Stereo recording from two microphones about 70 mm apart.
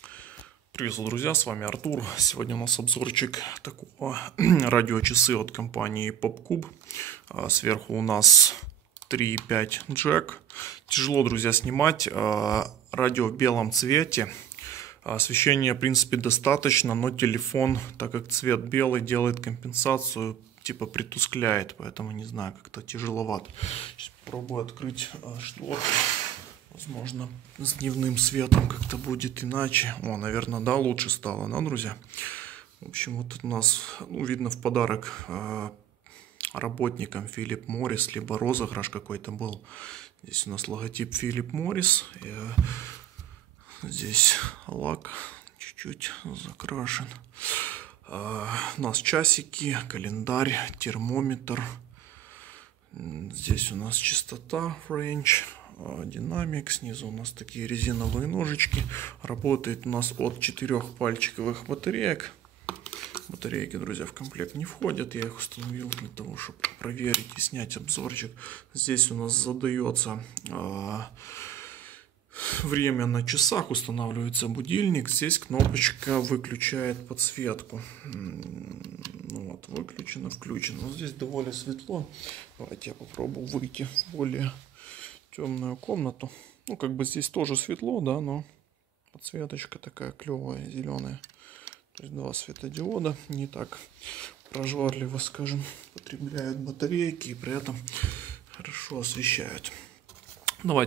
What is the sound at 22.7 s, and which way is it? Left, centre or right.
Speech, left.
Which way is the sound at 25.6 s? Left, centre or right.
Left.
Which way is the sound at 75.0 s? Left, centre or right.
Left.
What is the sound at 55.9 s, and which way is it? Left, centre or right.
Speech, left.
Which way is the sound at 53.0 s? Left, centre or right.
Centre.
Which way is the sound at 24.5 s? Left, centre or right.
Left.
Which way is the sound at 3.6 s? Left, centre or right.
Left.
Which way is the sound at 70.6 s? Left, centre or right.
Left.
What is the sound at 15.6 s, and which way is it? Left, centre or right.
Speech, left.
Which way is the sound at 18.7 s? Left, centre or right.
Left.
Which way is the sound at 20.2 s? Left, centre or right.
Left.